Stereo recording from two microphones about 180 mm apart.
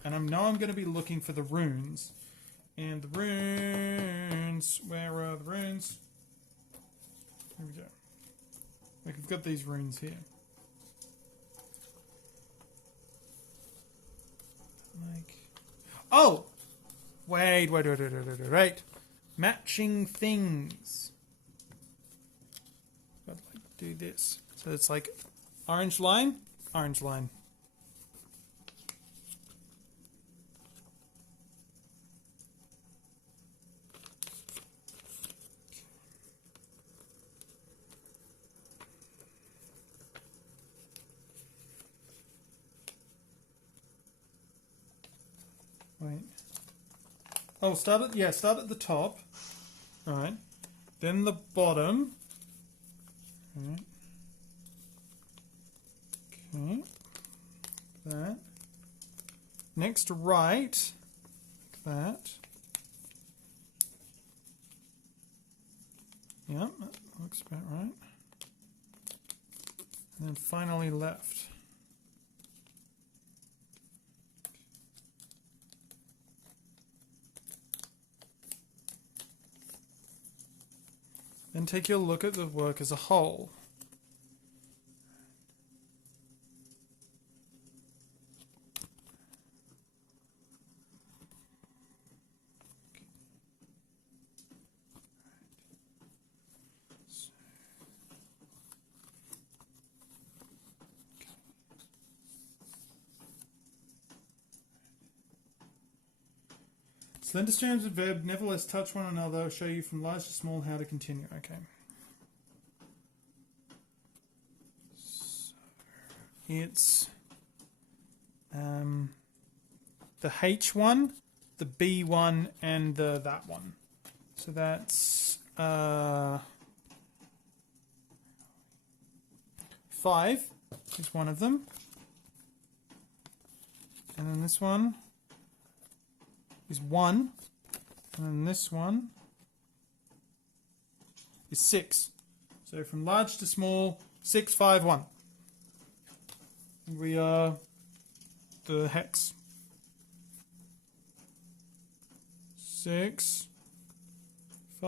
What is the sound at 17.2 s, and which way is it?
Speech, 60° left (ahead or behind).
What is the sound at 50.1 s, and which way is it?
Speech, 45° left (ahead or behind).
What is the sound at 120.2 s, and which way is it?
Speech, 45° left (ahead or behind).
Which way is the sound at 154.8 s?
55° left (ahead or behind).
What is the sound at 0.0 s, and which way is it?
Speech, 55° left (ahead or behind).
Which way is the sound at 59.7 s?
50° left (ahead or behind).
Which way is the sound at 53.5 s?
60° left (ahead or behind).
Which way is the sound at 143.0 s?
50° left (ahead or behind).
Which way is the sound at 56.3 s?
45° left (ahead or behind).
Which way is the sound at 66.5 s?
55° left (ahead or behind).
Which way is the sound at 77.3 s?
20° left (ahead or behind).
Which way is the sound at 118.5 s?
50° left (ahead or behind).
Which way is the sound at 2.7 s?
50° left (ahead or behind).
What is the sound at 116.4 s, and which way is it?
Speech, 55° left (ahead or behind).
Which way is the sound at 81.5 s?
60° left (ahead or behind).